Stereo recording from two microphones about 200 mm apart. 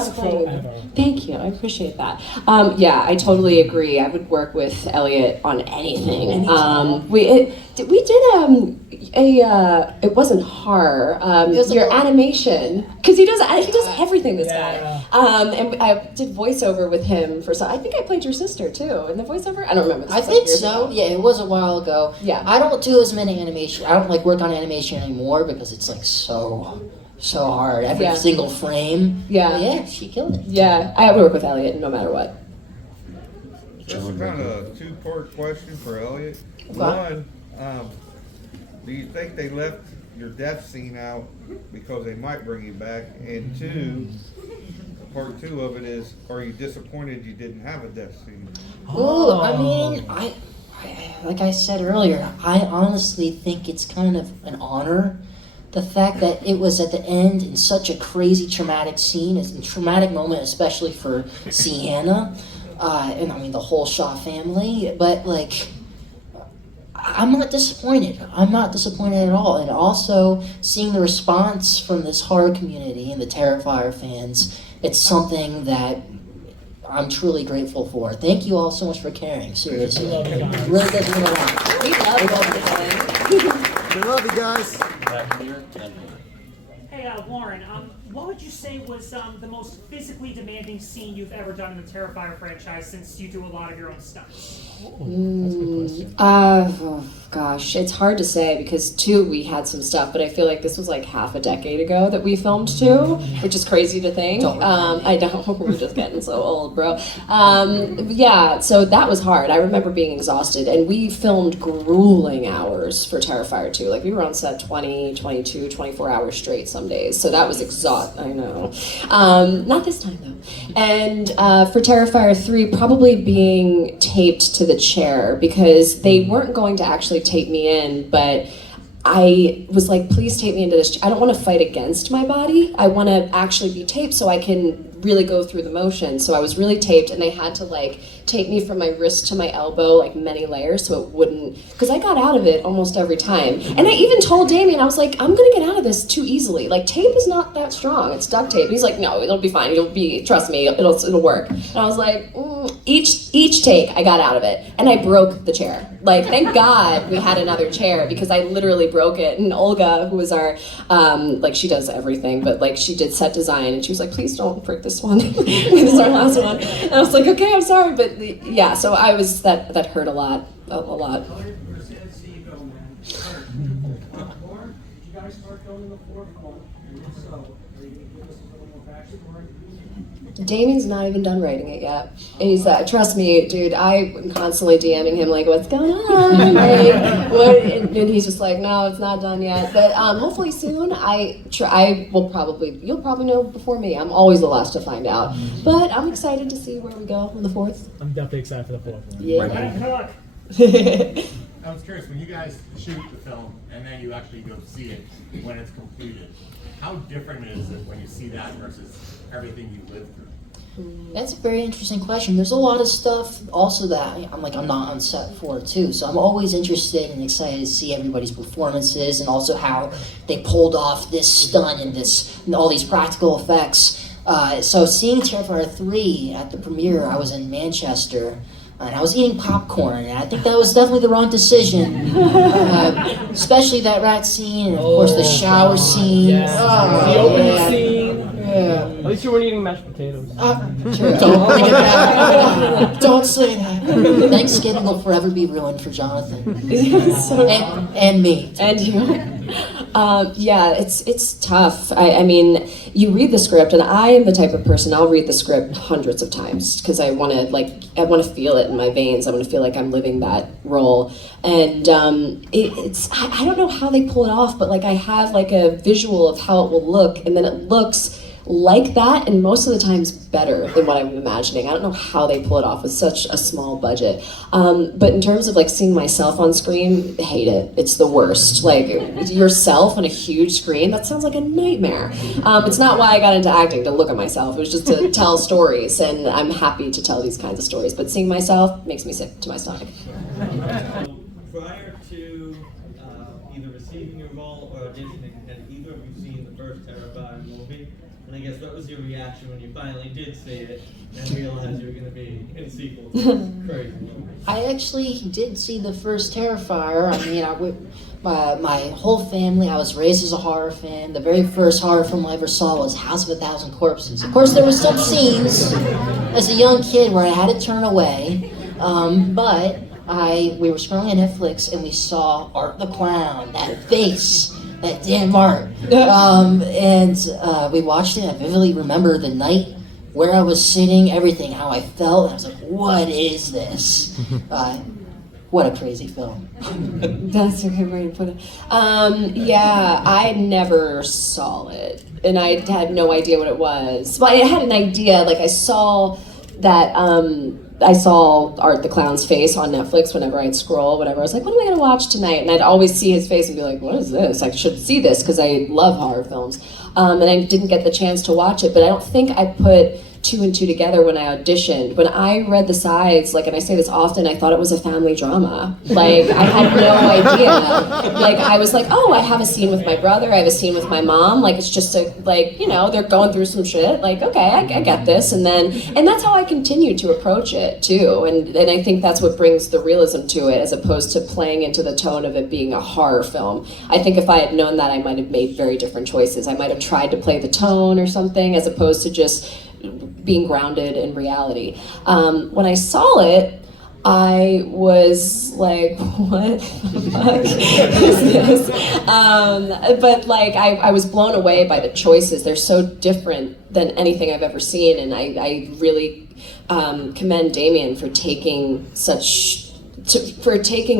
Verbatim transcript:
Thank you, I appreciate that. Um, yeah, I totally agree. I would work with Elliot on anything. Um, we it, we did um, a uh, it wasn't horror. Um, it was your like animation, because he does he does everything. This yeah. guy. Um, and I did voiceover with him for some. I think I played your sister too in the voiceover. I don't remember. This I think so. Ago. Yeah, it was a while ago. Yeah, I don't do as many animation. I don't like work on animation anymore because it's like so. So hard, every yeah. single frame. Yeah. But yeah, she killed it. Yeah, I have to work with Elliot no matter what. That's kind of a two-part question for Elliot. One, um, do you think they left your death scene out because they might bring you back? And two, part two of it is, are you disappointed you didn't have a death scene? Oh, I mean, I, I, like I said earlier, I honestly think it's kind of an honor. The fact that it was at the end in such a crazy traumatic scene, it's a traumatic moment, especially for Sienna, uh, and I mean the whole Shaw family, but like, I'm not disappointed. I'm not disappointed at all. And also, seeing the response from this horror community and the Terrifier fans, it's something that I'm truly grateful for. Thank you all so much for caring, seriously. We love you guys. Really does mean a lot. We love you guys. We love you guys. Hey, uh, Warren, um, what would you say was um, the most physically demanding scene you've ever done in the Terrifier franchise, since you do a lot of your own stunts? Mm, that's a good question. Uh, oh, gosh, it's hard to say because, two, we had some stuff, but I feel like this was like half a decade ago that we filmed two, which is crazy to think. Um, I don't, we're just getting so old, bro. Um, yeah, so that was hard. I remember being exhausted, and we filmed grueling hours for Terrifier two. Like, we were on set twenty, twenty-two, twenty-four hours straight some days, so that was exhausting. I know. Um, not this time, though. And uh, for Terrifier three, probably being taped to the chair, because they weren't going to actually tape me in, but I was like, please tape me into this. I don't want to fight against my body. I want to actually be taped so I can really go through the motion. So I was really taped, and they had to like tape me from my wrist to my elbow, like many layers, so it wouldn't, because I got out of it almost every time. And I even told Damien, I was like, I'm gonna get out of this too easily. Like, tape is not that strong, it's duct tape. He's like, no, it'll be fine, you'll be, trust me, it'll it'll work. And I was like, mm. each each take, I got out of it, and I broke the chair. Like, thank God we had another chair, because I literally broke it. And Olga, who was our, um, like, she does everything, but like, she did set design, and she was like, please don't break this one. This is our last one. And I was like, okay, I'm sorry, but the, yeah, so I was, that that hurt a lot, a, a lot. Damien's not even done writing it yet. And he's, uh, trust me, dude, I'm constantly DMing him, like, what's going on? Like, what? And, and he's just like, no, it's not done yet. But um, hopefully soon, I try, I will probably, you'll probably know before me. I'm always the last to find out. But I'm excited to see where we go on the fourth. I'm definitely excited for the fourth one. Yeah. Right. I was curious, when you guys shoot the film and then you actually go see it when it's completed, how different is it when you see that versus everything you lived through? That's a very interesting question. There's a lot of stuff also that I'm like, I'm not on set for too. So I'm always interested and excited to see everybody's performances and also how they pulled off this stunt and this and all these practical effects. Uh, so seeing Terrifier three at the premiere, I was in Manchester and I was eating popcorn, and I think that was definitely the wrong decision. uh, especially that rat scene, and of course the shower scene. Yes. Oh, the opening yeah. scene. Yeah. At least you weren't eating mashed potatoes. Uh, sure, don't bring it back. Don't say that. Thanksgiving will forever be ruined for Jonathan. so and, and me. And you. Uh, yeah, it's it's tough. I, I mean, you read the script, and I am the type of person, I'll read the script hundreds of times because I want to like I want to feel it in my veins. I want to feel like I'm living that role. And um, it, it's I, I don't know how they pull it off, but like I have like a visual of how it will look, and then it looks like that, and most of the times better than what I'm imagining. I don't know how they pull it off with such a small budget. Um, but in terms of like seeing myself on screen, hate it. It's the worst. Like yourself on a huge screen, that sounds like a nightmare. Um, it's not why I got into acting, to look at myself. It was just to tell stories, and I'm happy to tell these kinds of stories. But seeing myself makes me sick to my stomach. Prior to uh, either receiving your role or auditioning, had either of you seen the first Terrifier movie? And I guess what was your reaction when you finally did see it and realized you were going to be in sequels? Crazy. I actually did see the first Terrifier. I mean, I would, my, my whole family, I was raised as a horror fan. The very first horror film I ever saw was House of a Thousand Corpses. Of course, there were some scenes as a young kid where I had to turn away, um, but I we were scrolling on Netflix and we saw Art the Clown, that face. That damn art. Um, and uh, we watched it. I vividly remember the night, where I was sitting, everything, how I felt. And I was like, what is this? Uh, what a crazy film. That's a good way to put it. Um, yeah, I never saw it. And I had no idea what it was. Well, I had an idea. Like, I saw that... Um, I saw Art the Clown's face on Netflix whenever I'd scroll, whatever. I was like, what am I going to watch tonight? And I'd always see his face and be like, what is this? I should see this because I love horror films. Um, and I didn't get the chance to watch it, but I don't think I put two and two together when I auditioned. When I read the sides, like, and I say this often, I thought it was a family drama. Like, I had no idea. Like, I was like, oh, I have a scene with my brother, I have a scene with my mom. Like, it's just a, like, you know, they're going through some shit. Like, okay, I, I get this. And then, and that's how I continue to approach it, too. And, and I think that's what brings the realism to it, as opposed to playing into the tone of it being a horror film. I think if I had known that, I might have made very different choices. I might have tried to play the tone or something, as opposed to just being grounded in reality. Um, when I saw it, I was like, what the fuck is this? Um, but like, I, I was blown away by the choices. They're so different than anything I've ever seen, and I, I really um, commend Damien for taking such, to, for taking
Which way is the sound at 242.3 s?
30° right (ahead or behind).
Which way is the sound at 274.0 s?
30° right (ahead or behind).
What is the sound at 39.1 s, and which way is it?
A man's voice, 50° left (ahead or behind).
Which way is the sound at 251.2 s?
30° right (ahead or behind).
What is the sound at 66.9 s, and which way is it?
A woman's voice, 30° right (ahead or behind).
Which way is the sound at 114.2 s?
30° right (ahead or behind).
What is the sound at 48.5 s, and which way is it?
A woman's voice, 30° right (ahead or behind).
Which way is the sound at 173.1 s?
30° right (ahead or behind).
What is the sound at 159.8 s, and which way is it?
Speech, 30° right (ahead or behind).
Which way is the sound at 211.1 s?
30° right (ahead or behind).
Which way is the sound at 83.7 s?
10° left (ahead or behind).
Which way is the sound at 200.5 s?
30° right (ahead or behind).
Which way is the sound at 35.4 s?
55° left (ahead or behind).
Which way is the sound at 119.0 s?
30° right (ahead or behind).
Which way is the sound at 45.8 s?
55° left (ahead or behind).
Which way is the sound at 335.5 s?
30° right (ahead or behind).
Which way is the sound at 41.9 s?
55° left (ahead or behind).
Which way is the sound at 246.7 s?
30° right (ahead or behind).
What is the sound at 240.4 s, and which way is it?
A woman's voice, 30° right (ahead or behind).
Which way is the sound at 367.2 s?
5° left (ahead or behind).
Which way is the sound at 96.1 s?
30° right (ahead or behind).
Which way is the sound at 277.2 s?
30° right (ahead or behind).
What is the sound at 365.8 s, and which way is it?
A woman's voice, 30° right (ahead or behind).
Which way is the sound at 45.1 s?
55° left (ahead or behind).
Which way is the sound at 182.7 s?
30° right (ahead or behind).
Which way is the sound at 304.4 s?
30° right (ahead or behind).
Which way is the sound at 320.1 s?
30° right (ahead or behind).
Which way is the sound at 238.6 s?
30° right (ahead or behind).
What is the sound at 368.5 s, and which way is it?
A woman's voice, 30° right (ahead or behind).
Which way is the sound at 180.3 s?
30° right (ahead or behind).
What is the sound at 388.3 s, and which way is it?
Speech, 30° right (ahead or behind).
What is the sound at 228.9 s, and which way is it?
A woman's voice, 30° right (ahead or behind).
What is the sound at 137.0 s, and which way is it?
A woman's voice, 30° right (ahead or behind).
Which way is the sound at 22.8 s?
30° right (ahead or behind).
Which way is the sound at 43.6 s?
55° left (ahead or behind).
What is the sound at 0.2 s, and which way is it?
A woman's voice, 30° right (ahead or behind).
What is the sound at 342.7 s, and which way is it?
A woman's voice, 30° right (ahead or behind).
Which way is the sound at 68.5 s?
30° right (ahead or behind).